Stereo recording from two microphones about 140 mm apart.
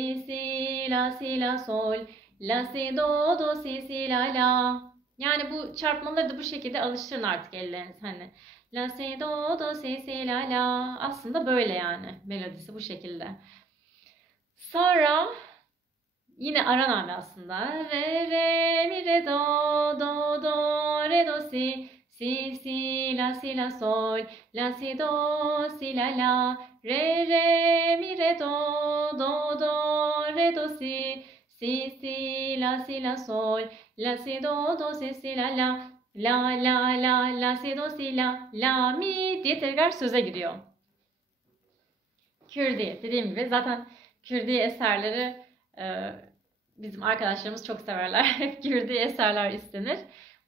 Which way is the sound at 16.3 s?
15° left (ahead or behind).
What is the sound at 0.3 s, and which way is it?
Female singing, 15° left (ahead or behind).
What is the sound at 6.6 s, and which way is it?
A woman's voice, 20° left (ahead or behind).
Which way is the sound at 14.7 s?
10° left (ahead or behind).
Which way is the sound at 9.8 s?
10° left (ahead or behind).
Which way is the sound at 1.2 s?
15° left (ahead or behind).